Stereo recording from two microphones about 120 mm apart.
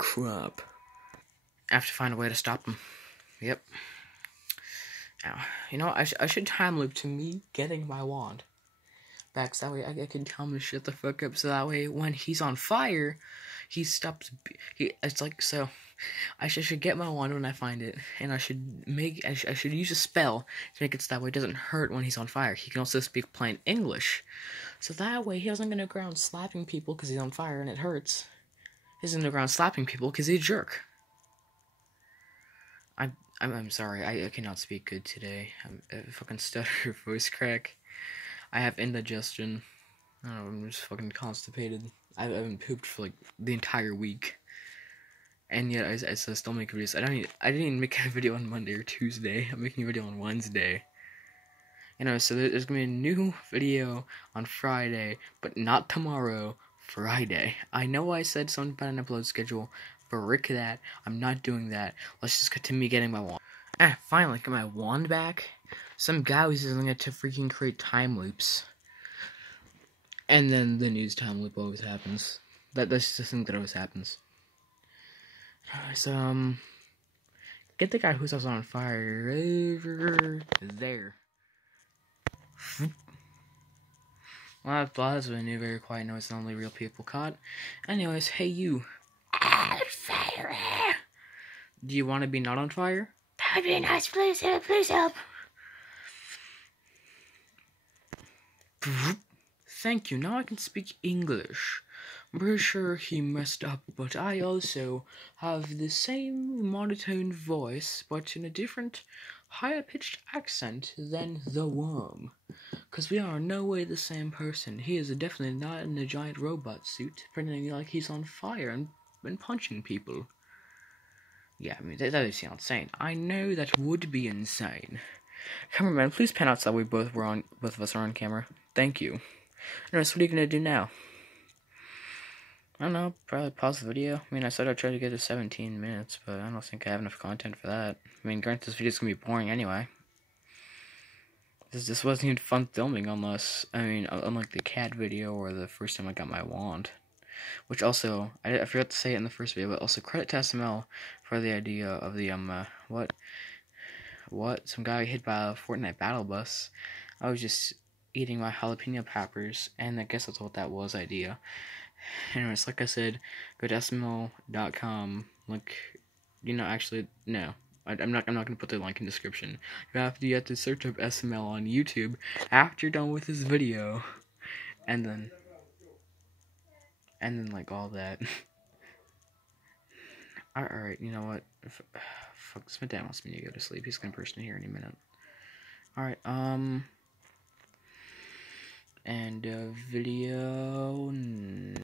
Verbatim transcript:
crap. I have to find a way to stop him. Yep. Now, you know, I, sh I should time loop to me getting my wand back, so that way I, I can tell him to shut the fuck up, so that way when he's on fire, he stops, he, it's like, so, I should, should get my wand when I find it, and I should make, I, sh I should use a spell to make it so that way it doesn't hurt when he's on fire. He can also speak plain English, so that way he doesn't go around slapping people because he's on fire and it hurts. He doesn't go around slapping people because he's a jerk. I, I'm, I'm sorry, I, I cannot speak good today. I'm a fucking stutter, voice crack. I have indigestion. I don't know, I'm just fucking constipated. I haven't pooped for like the entire week, and yet I, I still make videos. I don't. Even, I didn't even make a video on Monday or Tuesday. I'm making a video on Wednesday. You know, so there's gonna be a new video on Friday, but not tomorrow. Friday. I know I said something about an upload schedule, but rick that. I'm not doing that. Let's just get to me getting my wand. Ah, finally got my wand back. Some guy was using it to freaking create time loops. And then the news time loop always happens. That that's just the thing that always happens. So um get the guy who's also on fire over there. Well, that's a new very quiet noise that only real people caught. Anyways, hey you. On fire. Do you want to be not on fire? That would be nice, please help, please help. Thank you, now I can speak English. I'm pretty sure he messed up, but I also have the same monotone voice, but in a different, higher-pitched accent than the worm. Because we are in no way the same person. He is definitely not in a giant robot suit, pretending like he's on fire and, and punching people. Yeah, I mean, that, that is insane. I know that would be insane. Cameraman, please pan out so that we both were on, both of us are on camera. Thank you. Anyways, what are you gonna do now? I don't know, probably pause the video. I mean, I said I'd try to get to seventeen minutes, but I don't think I have enough content for that. I mean, granted, this video's gonna be boring anyway. This, this wasn't even fun filming unless, I mean, unlike the cat video or the first time I got my wand. Which also, I, I forgot to say it in the first video, but also credit to S M L for the idea of the, um, uh, what? What? Some guy hit by a Fortnite battle bus. I was just eating my jalapeno peppers, and I guess that's what that was idea. Anyways, like I said, go to S M L dot com. Like, you know, actually, no, I, I'm not. I'm not gonna put the link in the description. You have to. You have to search up S M L on YouTube after you're done with this video, and then, and then like all that. all right, you know what? If, fuck, my dad wants me to go to sleep. He's gonna burst in here any minute. All right, um. And a video.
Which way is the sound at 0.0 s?
25° right (ahead or behind).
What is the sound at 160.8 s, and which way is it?
Speech, 5° right (ahead or behind).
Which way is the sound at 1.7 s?
5° right (ahead or behind).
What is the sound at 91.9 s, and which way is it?
Speech, 5° left (ahead or behind).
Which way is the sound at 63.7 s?
20° right (ahead or behind).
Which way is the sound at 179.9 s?
Centre (ahead or behind).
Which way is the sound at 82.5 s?
Centre (ahead or behind).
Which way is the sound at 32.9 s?
10° right (ahead or behind).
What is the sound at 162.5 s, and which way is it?
Speech, 10° left (ahead or behind).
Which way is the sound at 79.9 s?
35° right (ahead or behind).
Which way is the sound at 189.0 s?
5° right (ahead or behind).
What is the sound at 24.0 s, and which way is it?
Speech, centre (ahead or behind).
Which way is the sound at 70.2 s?
45° right (ahead or behind).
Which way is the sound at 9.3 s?
40° right (ahead or behind).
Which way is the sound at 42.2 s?
35° right (ahead or behind).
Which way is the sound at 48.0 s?
5° right (ahead or behind).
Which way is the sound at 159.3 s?
15° right (ahead or behind).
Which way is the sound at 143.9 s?
10° right (ahead or behind).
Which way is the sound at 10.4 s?
5° right (ahead or behind).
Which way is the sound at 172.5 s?
15° left (ahead or behind).